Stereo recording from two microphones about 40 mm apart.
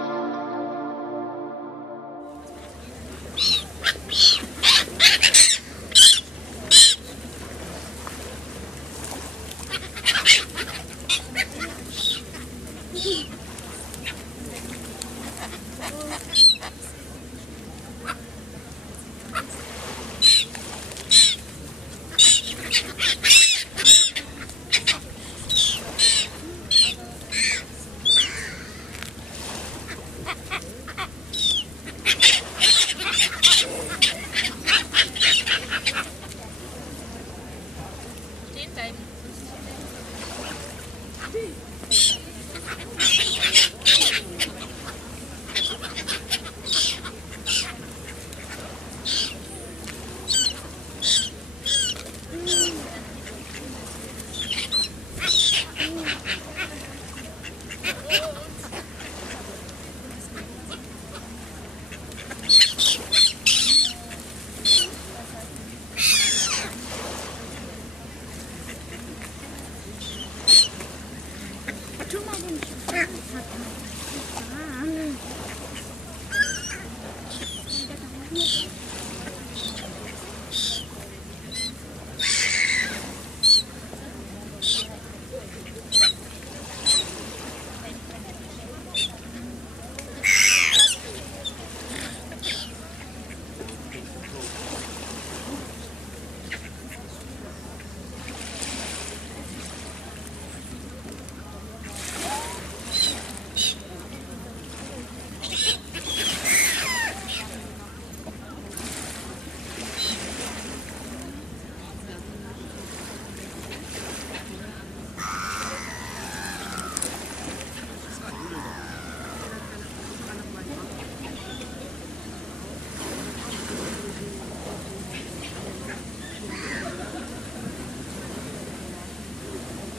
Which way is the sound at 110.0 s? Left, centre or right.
Centre.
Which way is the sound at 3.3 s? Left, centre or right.
Centre.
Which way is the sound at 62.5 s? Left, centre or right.
Centre.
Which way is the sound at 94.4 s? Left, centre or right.
Left.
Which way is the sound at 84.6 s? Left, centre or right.
Left.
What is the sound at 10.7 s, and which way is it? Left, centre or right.
Duck, centre.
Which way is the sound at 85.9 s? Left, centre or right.
Centre.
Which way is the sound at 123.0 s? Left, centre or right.
Right.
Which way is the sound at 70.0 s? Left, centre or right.
Left.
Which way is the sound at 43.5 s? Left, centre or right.
Left.